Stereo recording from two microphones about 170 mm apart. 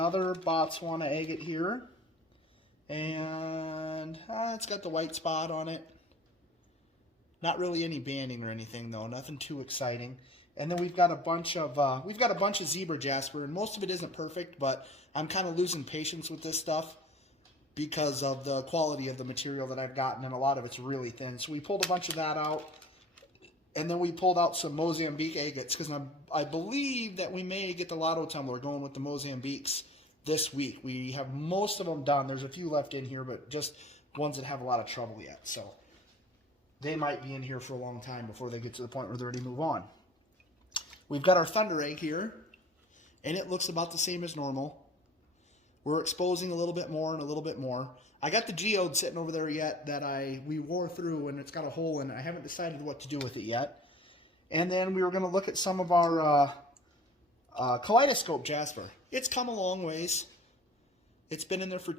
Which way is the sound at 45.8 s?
40° left (ahead or behind).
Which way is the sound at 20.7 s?
30° left (ahead or behind).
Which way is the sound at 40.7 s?
30° left (ahead or behind).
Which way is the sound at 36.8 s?
25° left (ahead or behind).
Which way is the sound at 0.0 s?
30° left (ahead or behind).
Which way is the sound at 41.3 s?
35° left (ahead or behind).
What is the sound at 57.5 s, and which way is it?
Speech, 30° left (ahead or behind).